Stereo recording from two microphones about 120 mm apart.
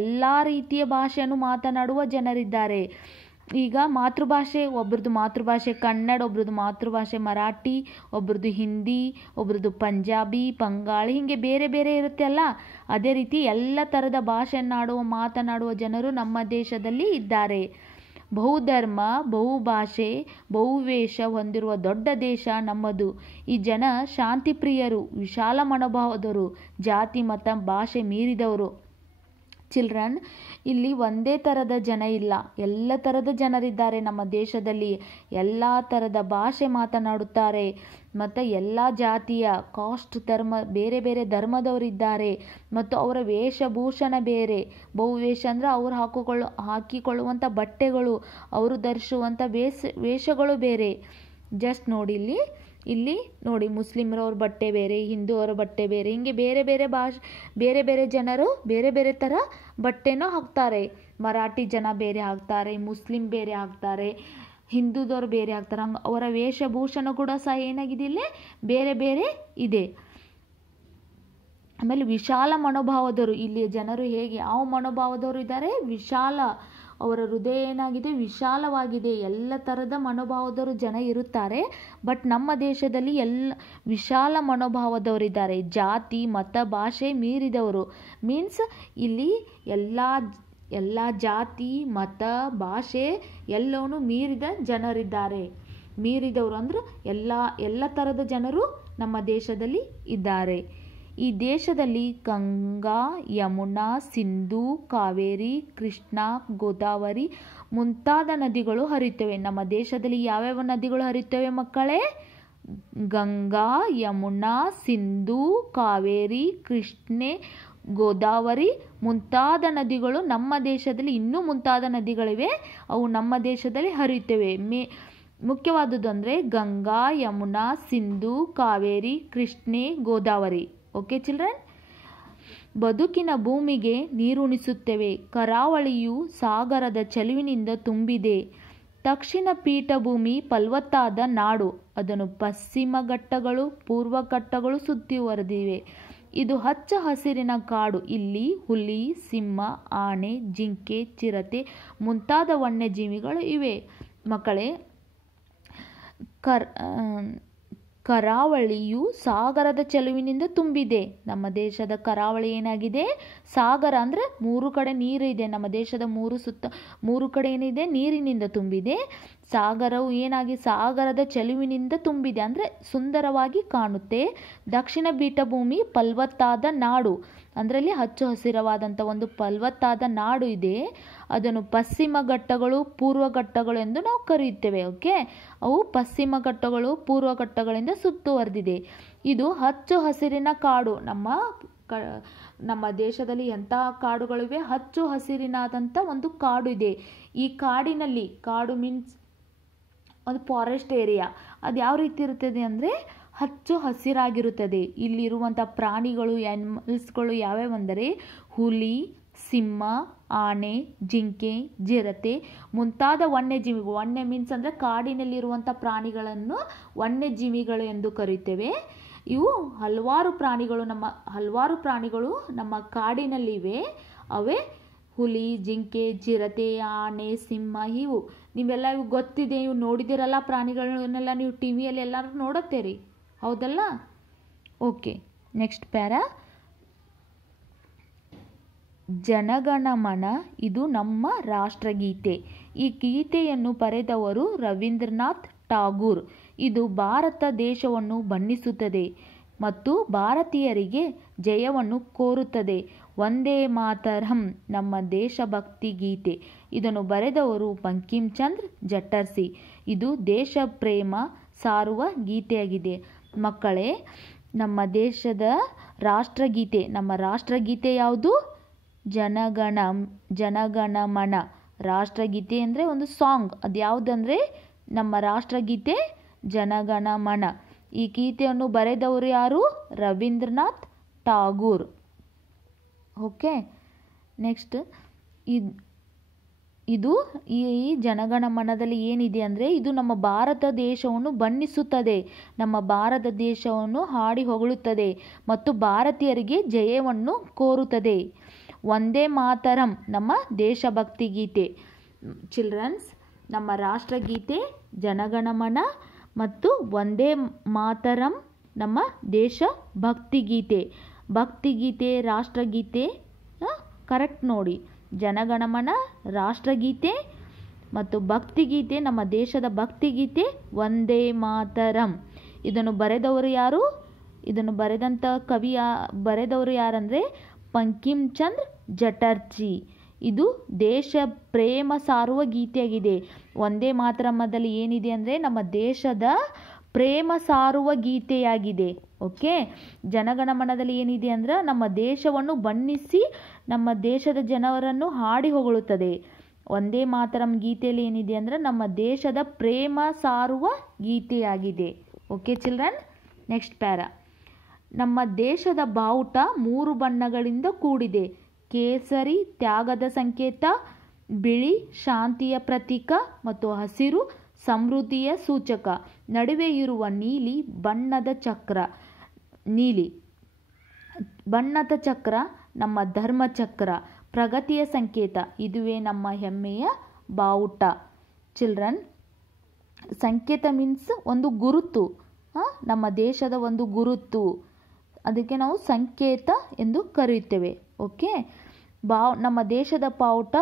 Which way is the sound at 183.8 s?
10° right (ahead or behind).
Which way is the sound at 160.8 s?
15° right (ahead or behind).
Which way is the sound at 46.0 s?
15° right (ahead or behind).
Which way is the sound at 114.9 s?
15° right (ahead or behind).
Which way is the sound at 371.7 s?
20° right (ahead or behind).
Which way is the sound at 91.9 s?
25° right (ahead or behind).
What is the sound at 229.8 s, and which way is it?
A woman's voice, 25° right (ahead or behind).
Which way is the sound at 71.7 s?
15° right (ahead or behind).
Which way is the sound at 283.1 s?
20° right (ahead or behind).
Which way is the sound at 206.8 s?
20° right (ahead or behind).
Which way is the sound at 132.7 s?
15° right (ahead or behind).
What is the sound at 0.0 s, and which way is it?
A woman's voice, 20° right (ahead or behind).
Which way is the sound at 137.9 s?
15° right (ahead or behind).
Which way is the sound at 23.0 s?
15° right (ahead or behind).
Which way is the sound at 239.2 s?
20° right (ahead or behind).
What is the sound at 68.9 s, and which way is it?
A woman's voice, 10° right (ahead or behind).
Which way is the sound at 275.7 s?
10° right (ahead or behind).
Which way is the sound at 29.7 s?
25° right (ahead or behind).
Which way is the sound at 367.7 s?
20° right (ahead or behind).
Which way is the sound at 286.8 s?
10° right (ahead or behind).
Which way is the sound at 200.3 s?
15° right (ahead or behind).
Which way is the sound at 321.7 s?
10° right (ahead or behind).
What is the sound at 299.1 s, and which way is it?
A woman's voice, 15° right (ahead or behind).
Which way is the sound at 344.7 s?
15° right (ahead or behind).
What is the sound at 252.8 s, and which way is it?
A woman's voice, 15° right (ahead or behind).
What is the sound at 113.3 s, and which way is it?
A woman's voice, 15° right (ahead or behind).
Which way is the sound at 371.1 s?
20° right (ahead or behind).